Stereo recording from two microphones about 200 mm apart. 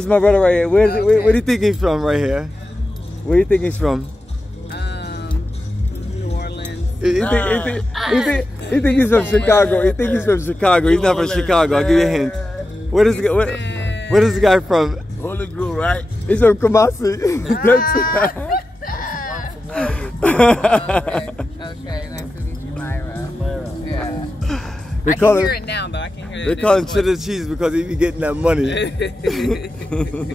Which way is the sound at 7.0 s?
5° right (ahead or behind).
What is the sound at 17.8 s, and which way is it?
Speech, 45° left (ahead or behind).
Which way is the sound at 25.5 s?
60° left (ahead or behind).